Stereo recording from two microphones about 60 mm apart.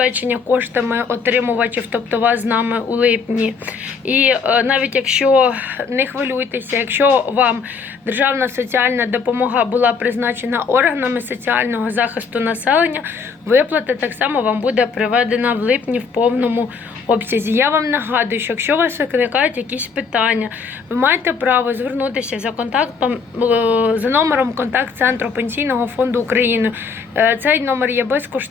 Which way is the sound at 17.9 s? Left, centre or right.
Right.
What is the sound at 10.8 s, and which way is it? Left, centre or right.
Speech, right.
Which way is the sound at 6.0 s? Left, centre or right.
Right.